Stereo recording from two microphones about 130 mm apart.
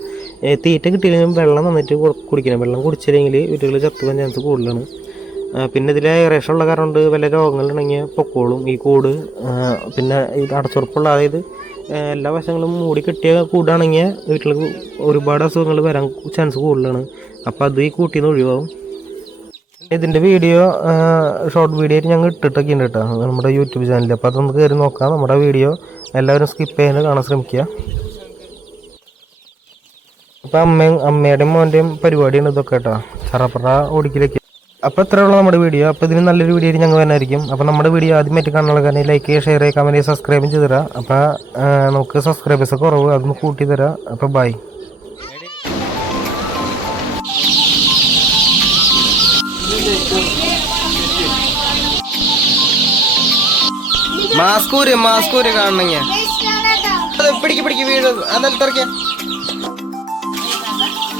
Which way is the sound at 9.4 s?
25° left (ahead or behind).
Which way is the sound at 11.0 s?
10° left (ahead or behind).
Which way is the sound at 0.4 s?
5° left (ahead or behind).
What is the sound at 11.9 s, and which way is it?
A man's voice, 10° right (ahead or behind).